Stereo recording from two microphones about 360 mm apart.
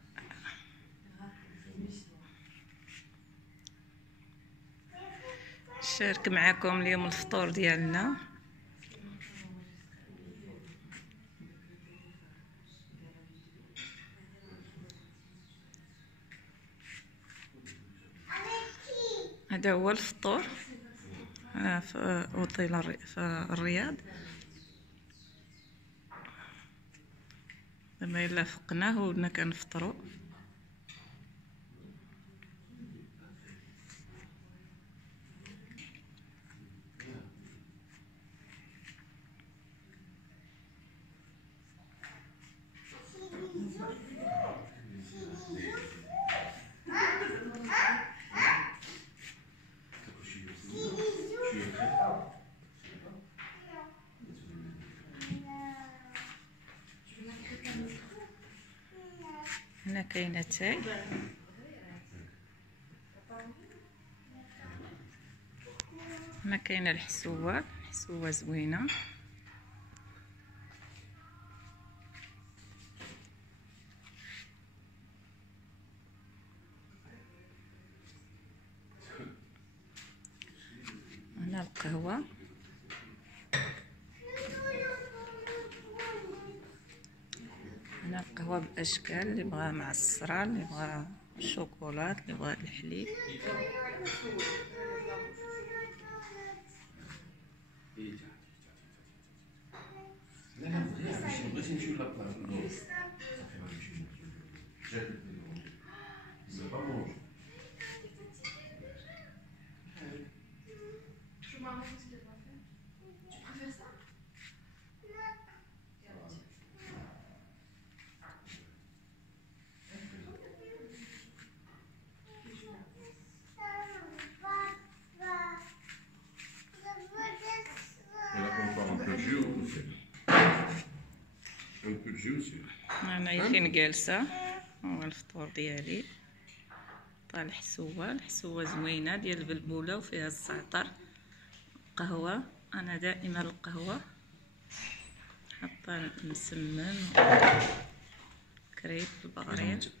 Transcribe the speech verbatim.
شارك معكم اليوم الفطور ديالنا. هذا هو الفطور في اوتيل في الرياض. دابا الا فقناه ولنا كنفطروا. هنا كاينه تاي، هنا كاينه الحسوه، الحسوه زوينه. هنا القهوه، هنا القهوه بالاشكال، اللي بغا معصره، اللي بغا الشوكولات، اللي بغا الحليب. انا فين جالسه، هو الفطور ديالي. طالع الحسوه، الحسوه زوينه ديال البلبوله وفيها الزعتر. قهوه، انا دائما القهوه، حاطه المسمن كريب البغرير.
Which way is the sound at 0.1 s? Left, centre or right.
Centre.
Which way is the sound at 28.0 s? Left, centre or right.
Centre.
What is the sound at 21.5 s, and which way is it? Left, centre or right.
Speech, centre.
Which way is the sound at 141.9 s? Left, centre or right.
Centre.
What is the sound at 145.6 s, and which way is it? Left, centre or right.
Speech, centre.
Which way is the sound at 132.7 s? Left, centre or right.
Left.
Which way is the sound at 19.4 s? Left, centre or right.
Centre.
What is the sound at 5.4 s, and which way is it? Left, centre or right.
Speech, centre.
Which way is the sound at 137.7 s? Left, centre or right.
Centre.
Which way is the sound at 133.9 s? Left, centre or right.
Centre.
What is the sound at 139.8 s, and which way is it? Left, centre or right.
Speech, centre.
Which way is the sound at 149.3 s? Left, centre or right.
Centre.